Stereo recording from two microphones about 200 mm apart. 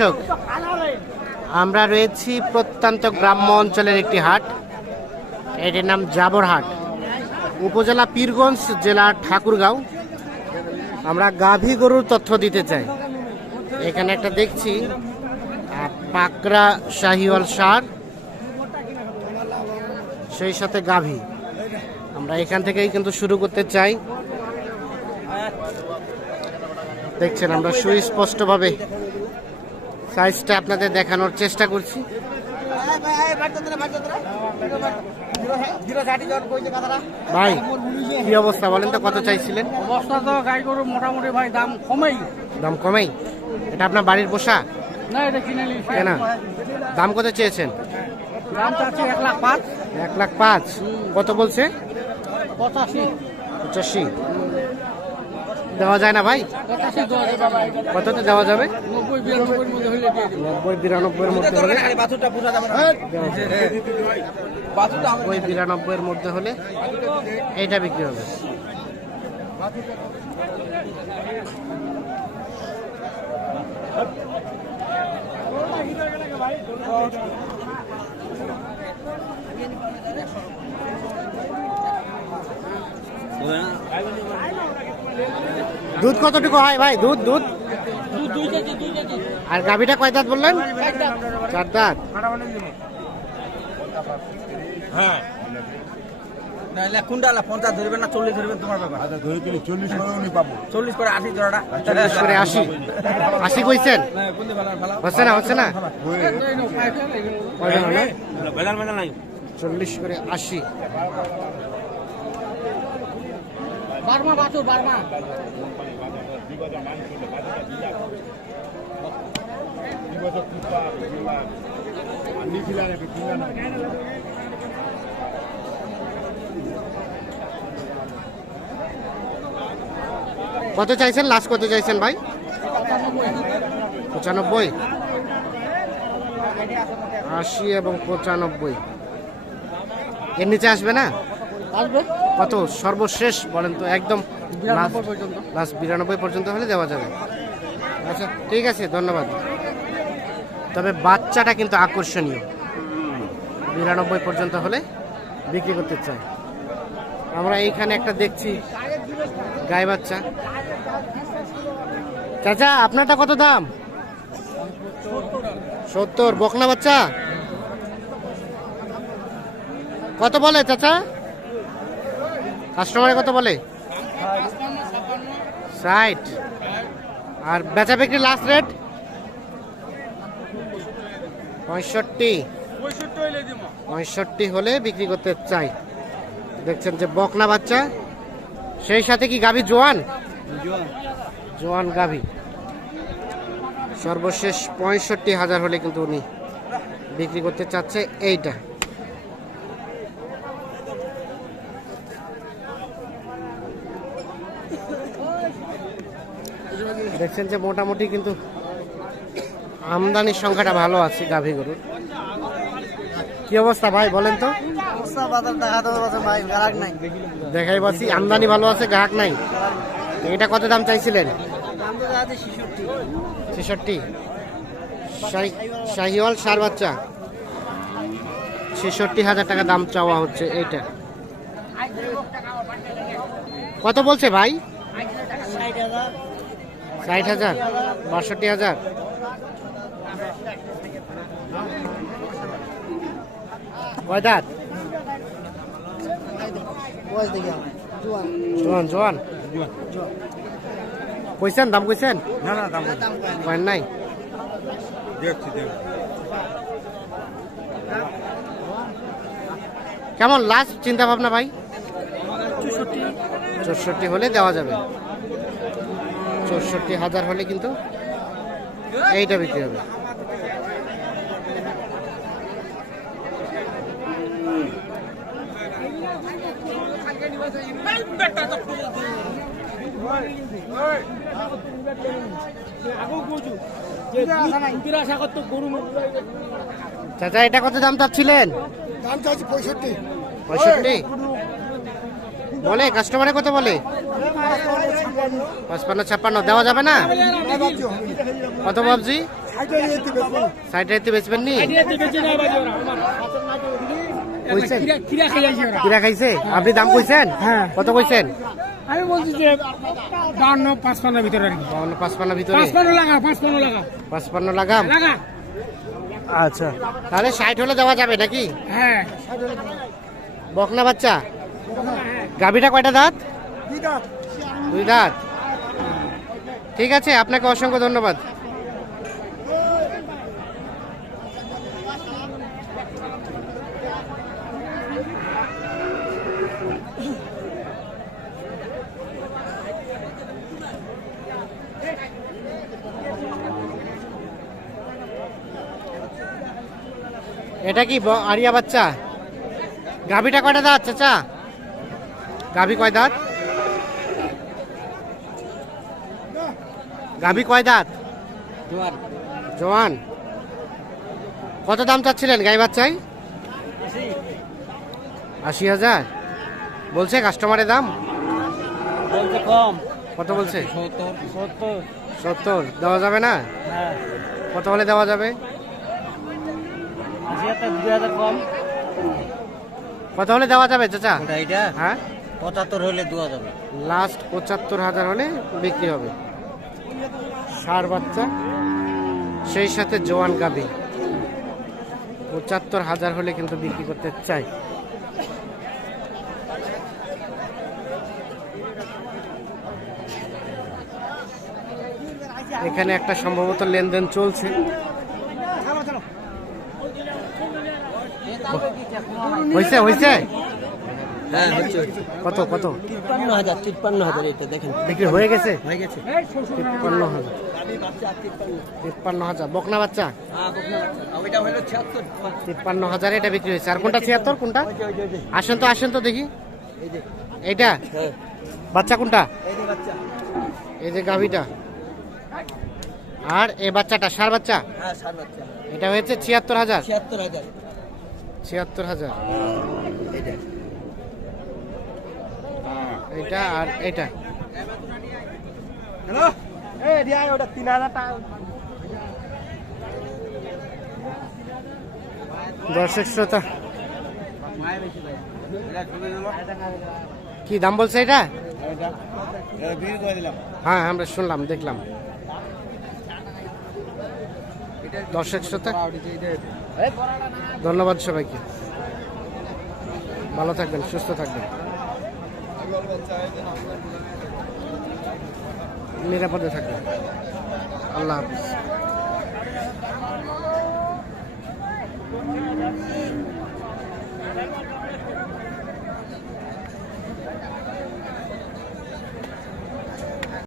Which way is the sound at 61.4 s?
55° left (ahead or behind).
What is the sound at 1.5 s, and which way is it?
A man's voice, 5° right (ahead or behind).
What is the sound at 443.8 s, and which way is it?
A man's voice, centre (ahead or behind).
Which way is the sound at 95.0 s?
30° left (ahead or behind).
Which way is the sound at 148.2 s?
Centre (ahead or behind).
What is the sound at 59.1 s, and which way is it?
A man's voice, 60° right (ahead or behind).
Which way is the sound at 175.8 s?
Centre (ahead or behind).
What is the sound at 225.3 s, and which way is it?
Speech, centre (ahead or behind).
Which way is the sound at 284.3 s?
55° left (ahead or behind).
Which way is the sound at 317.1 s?
Centre (ahead or behind).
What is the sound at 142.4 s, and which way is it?
Speech, centre (ahead or behind).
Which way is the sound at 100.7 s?
10° left (ahead or behind).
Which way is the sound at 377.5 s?
5° left (ahead or behind).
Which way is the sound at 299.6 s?
10° left (ahead or behind).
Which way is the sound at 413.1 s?
30° left (ahead or behind).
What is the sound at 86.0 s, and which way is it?
A man's voice, 10° left (ahead or behind).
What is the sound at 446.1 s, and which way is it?
Speech, 60° left (ahead or behind).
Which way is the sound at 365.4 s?
10° right (ahead or behind).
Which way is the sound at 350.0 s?
Centre (ahead or behind).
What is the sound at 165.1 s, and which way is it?
Speech, 10° left (ahead or behind).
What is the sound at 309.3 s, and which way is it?
Speech, 35° left (ahead or behind).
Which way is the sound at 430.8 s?
Centre (ahead or behind).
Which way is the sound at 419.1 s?
Centre (ahead or behind).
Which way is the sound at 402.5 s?
Centre (ahead or behind).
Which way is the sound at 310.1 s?
50° left (ahead or behind).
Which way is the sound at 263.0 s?
55° left (ahead or behind).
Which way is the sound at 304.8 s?
55° left (ahead or behind).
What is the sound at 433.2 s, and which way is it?
Speech, centre (ahead or behind).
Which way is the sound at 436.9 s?
30° left (ahead or behind).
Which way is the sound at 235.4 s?
30° left (ahead or behind).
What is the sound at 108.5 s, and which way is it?
A man's voice, 10° left (ahead or behind).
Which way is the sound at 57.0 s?
55° right (ahead or behind).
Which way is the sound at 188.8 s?
5° left (ahead or behind).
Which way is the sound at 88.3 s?
30° right (ahead or behind).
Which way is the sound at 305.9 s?
10° left (ahead or behind).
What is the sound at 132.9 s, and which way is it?
Chatter, 50° right (ahead or behind).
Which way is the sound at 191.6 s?
10° left (ahead or behind).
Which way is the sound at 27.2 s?
5° right (ahead or behind).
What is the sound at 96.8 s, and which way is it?
A man's voice, 25° right (ahead or behind).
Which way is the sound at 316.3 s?
15° left (ahead or behind).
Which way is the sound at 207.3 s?
15° left (ahead or behind).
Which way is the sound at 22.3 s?
Centre (ahead or behind).